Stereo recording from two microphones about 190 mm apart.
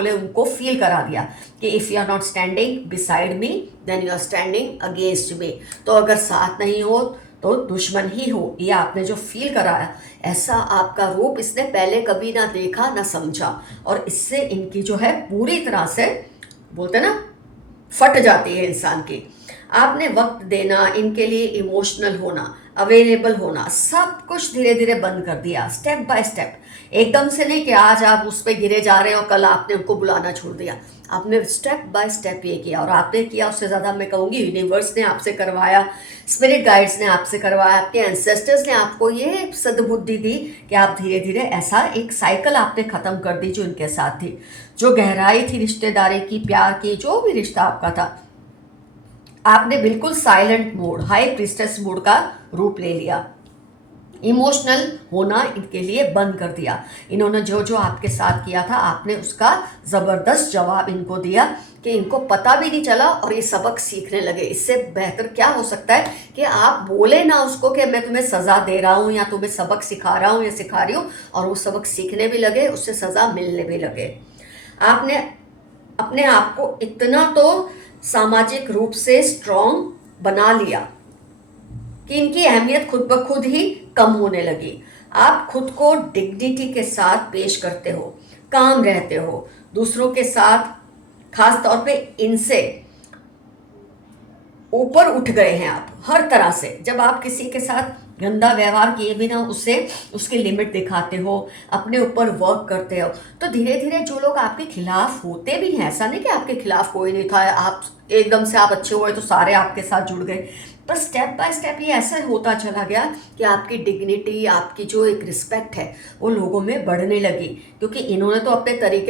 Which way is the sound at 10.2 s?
50° right (ahead or behind).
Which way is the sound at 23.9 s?
50° right (ahead or behind).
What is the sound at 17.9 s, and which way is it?
A woman's voice, 55° right (ahead or behind).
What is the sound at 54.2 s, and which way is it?
A woman's voice, 45° right (ahead or behind).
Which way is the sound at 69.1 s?
50° right (ahead or behind).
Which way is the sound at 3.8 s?
55° right (ahead or behind).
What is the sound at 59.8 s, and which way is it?
A woman's voice, 45° right (ahead or behind).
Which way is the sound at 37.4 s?
55° right (ahead or behind).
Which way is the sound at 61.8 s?
55° right (ahead or behind).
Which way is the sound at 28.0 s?
50° right (ahead or behind).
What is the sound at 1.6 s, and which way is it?
A woman's voice, 50° right (ahead or behind).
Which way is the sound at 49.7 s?
50° right (ahead or behind).